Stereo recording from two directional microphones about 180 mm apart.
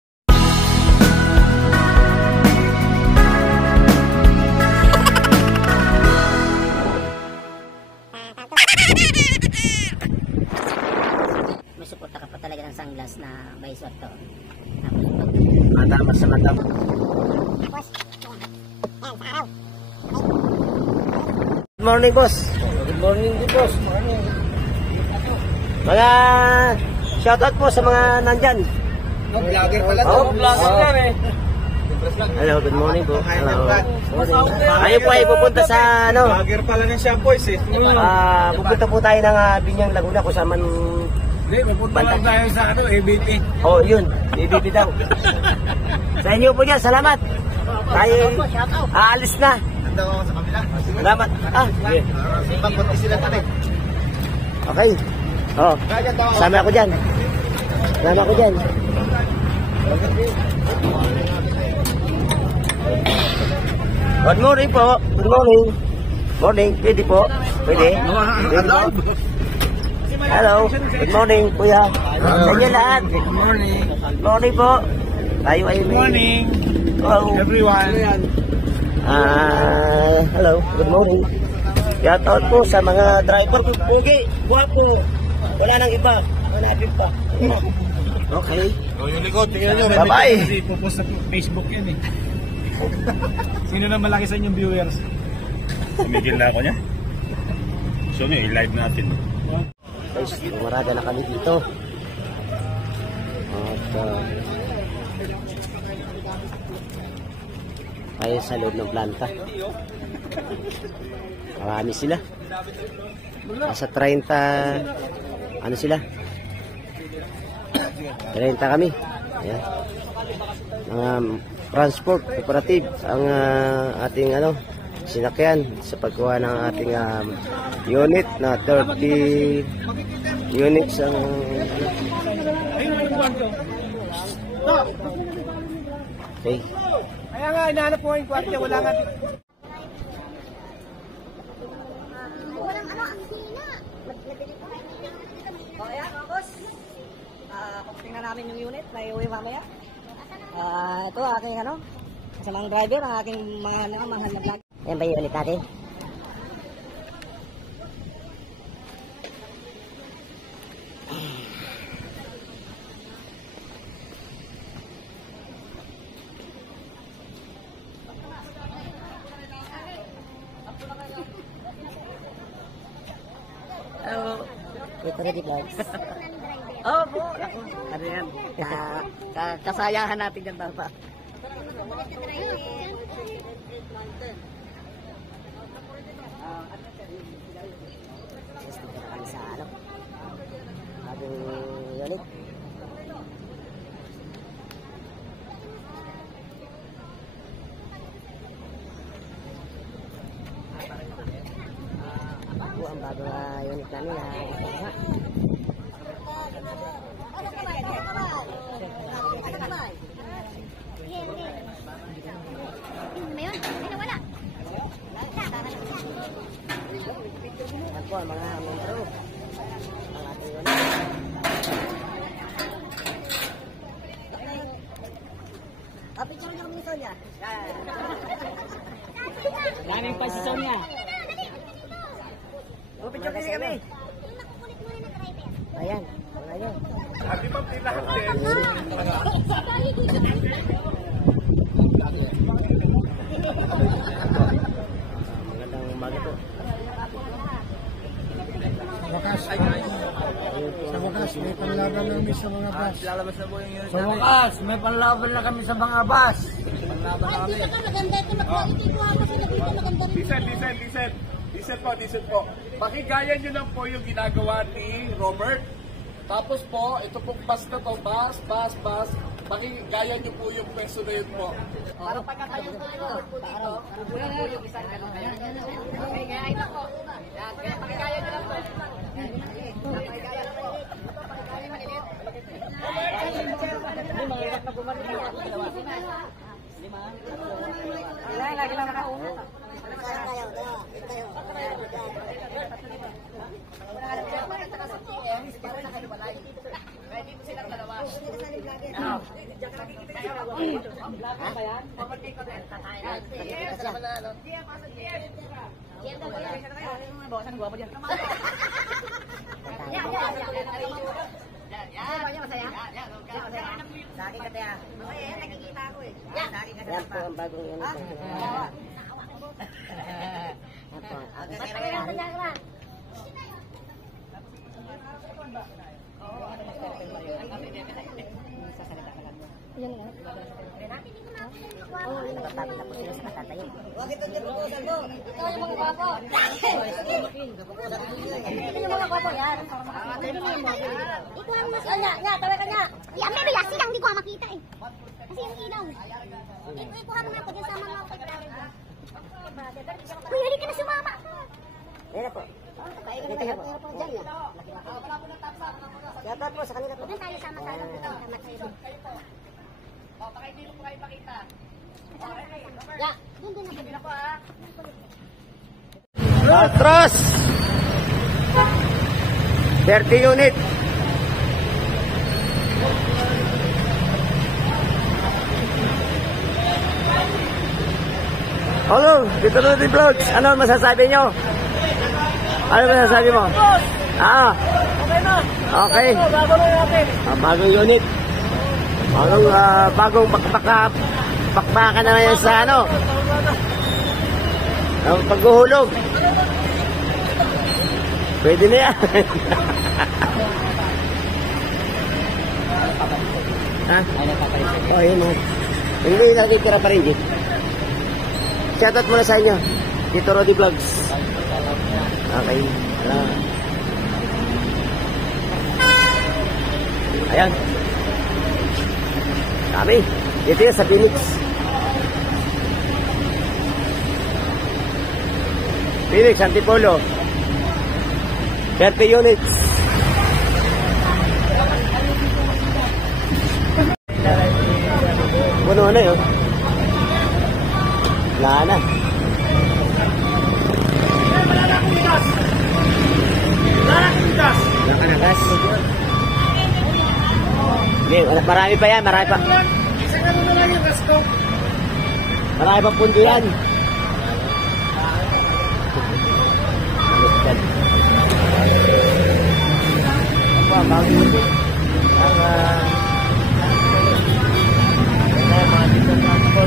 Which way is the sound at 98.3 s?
65° left (ahead or behind).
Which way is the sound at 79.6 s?
15° right (ahead or behind).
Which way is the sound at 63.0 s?
Centre (ahead or behind).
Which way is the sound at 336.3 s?
30° right (ahead or behind).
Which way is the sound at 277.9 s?
10° right (ahead or behind).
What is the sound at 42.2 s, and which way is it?
Speech, 75° left (ahead or behind).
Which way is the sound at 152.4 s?
40° right (ahead or behind).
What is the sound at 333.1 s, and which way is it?
Speech, 10° right (ahead or behind).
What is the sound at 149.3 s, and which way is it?
Mantra, 25° right (ahead or behind).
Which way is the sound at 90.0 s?
Centre (ahead or behind).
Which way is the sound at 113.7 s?
Centre (ahead or behind).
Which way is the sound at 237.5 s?
10° left (ahead or behind).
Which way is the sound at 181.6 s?
50° left (ahead or behind).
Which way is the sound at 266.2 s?
25° right (ahead or behind).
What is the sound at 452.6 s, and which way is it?
Speech, 30° left (ahead or behind).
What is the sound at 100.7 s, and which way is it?
Speech, 25° right (ahead or behind).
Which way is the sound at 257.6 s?
25° left (ahead or behind).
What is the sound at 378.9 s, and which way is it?
Speech, 15° right (ahead or behind).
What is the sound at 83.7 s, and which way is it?
Speech, 45° right (ahead or behind).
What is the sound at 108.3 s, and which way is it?
Speech, 5° right (ahead or behind).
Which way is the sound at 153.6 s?
45° right (ahead or behind).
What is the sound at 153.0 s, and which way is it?
Mantra, 25° right (ahead or behind).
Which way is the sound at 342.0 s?
15° right (ahead or behind).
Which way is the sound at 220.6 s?
Centre (ahead or behind).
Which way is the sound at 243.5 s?
30° left (ahead or behind).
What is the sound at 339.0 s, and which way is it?
Speech, 15° right (ahead or behind).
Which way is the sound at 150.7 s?
25° right (ahead or behind).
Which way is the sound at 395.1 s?
Centre (ahead or behind).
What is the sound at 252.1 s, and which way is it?
Speech, 55° left (ahead or behind).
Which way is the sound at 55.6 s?
10° left (ahead or behind).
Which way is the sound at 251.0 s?
50° left (ahead or behind).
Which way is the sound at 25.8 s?
Centre (ahead or behind).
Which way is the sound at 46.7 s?
10° right (ahead or behind).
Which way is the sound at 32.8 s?
10° right (ahead or behind).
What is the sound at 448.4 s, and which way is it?
Speech, centre (ahead or behind).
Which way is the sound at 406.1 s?
20° left (ahead or behind).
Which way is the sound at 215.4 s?
10° left (ahead or behind).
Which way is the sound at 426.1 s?
10° left (ahead or behind).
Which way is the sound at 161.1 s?
45° left (ahead or behind).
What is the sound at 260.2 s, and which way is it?
A man's voice, 10° left (ahead or behind).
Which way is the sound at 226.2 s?
15° left (ahead or behind).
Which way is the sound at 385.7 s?
10° right (ahead or behind).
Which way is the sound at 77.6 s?
20° right (ahead or behind).